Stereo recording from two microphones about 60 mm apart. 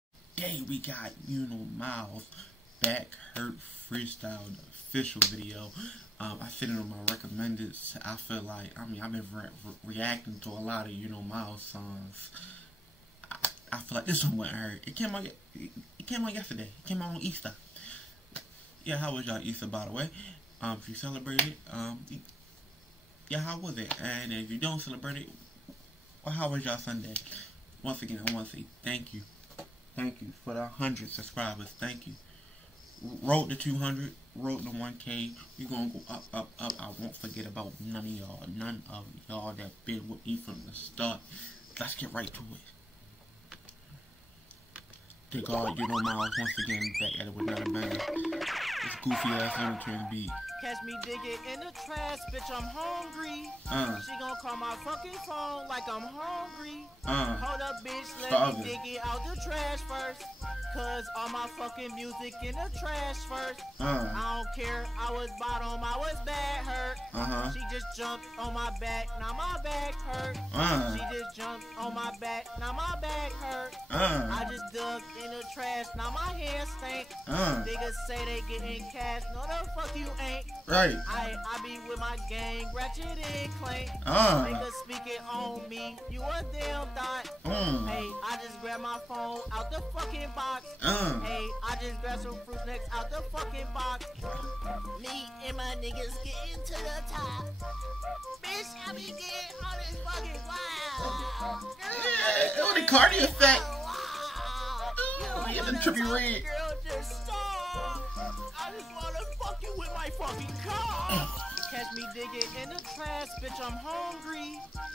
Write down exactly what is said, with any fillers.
Today we got Unimouth Back Hurt Freestyle, the official video. Um, I fit it on my recommended. I feel like, I mean, I've been re re reacting to a lot of Unimouth songs. I, I feel like this one wouldn't hurt. It came out, it, it came out yesterday. It came out on Easter. Yeah, how was y'all Easter, by the way? Um, if you celebrated, um, yeah, how was it? And if you don't celebrate it, well, how was y'all Sunday? Once again, I want to say thank you. Thank you for the one hundred subscribers. Thank you. Road to two hundred. Road to one K. We're going to go up, up, up. I won't forget about none of y'all. None of y'all that been with me from the start. Let's get right to it. The God, Unimouth, once again, back at it with another bang. This goofy ass Limited beat. Catch me digging in the trash, bitch, I'm hungry. Uh. She gon' call my fucking phone like I'm hungry. Uh. Hold up, bitch, let Father. me dig it out the trash first. Cause all my fucking music in the trash first. Uh. I don't care, I was bottom, I was bad hurt. Uh-huh. She just jumped on my back, now my back hurt. Uh. She just jumped on my back, now my back hurt. Uh. I just dug in the trash, now my hands stink. Uh. Niggas say they getting cash, no the fuck you ain't. Right. I I be with my gang, Ratchet and Clank. Uh. Niggas speaking on me, you a damn thought. Uh. Hey, I just grabbed my phone out the fucking box. Uh. Hey, I just grabbed some fruit snacks out the fucking box. Me and my niggas getting to the top. Bitch, I be getting all this fucking wild. Yeah, oh, the cardio effect. Oh, yeah, the trippy red. Girl, just stop. I just wanna fuck you with my fucking car. Catch me digging in the trash, bitch, I'm hungry.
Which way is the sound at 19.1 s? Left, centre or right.
Centre.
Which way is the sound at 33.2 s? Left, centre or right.
Left.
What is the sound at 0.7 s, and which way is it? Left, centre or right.
Speech, left.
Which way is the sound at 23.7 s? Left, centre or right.
Centre.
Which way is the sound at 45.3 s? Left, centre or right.
Left.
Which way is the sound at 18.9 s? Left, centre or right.
Left.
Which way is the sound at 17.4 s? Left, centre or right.
Centre.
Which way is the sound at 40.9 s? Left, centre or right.
Centre.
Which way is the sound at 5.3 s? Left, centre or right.
Centre.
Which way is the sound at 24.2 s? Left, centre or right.
Centre.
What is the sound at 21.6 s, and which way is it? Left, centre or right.
Speech, centre.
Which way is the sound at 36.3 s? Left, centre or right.
Left.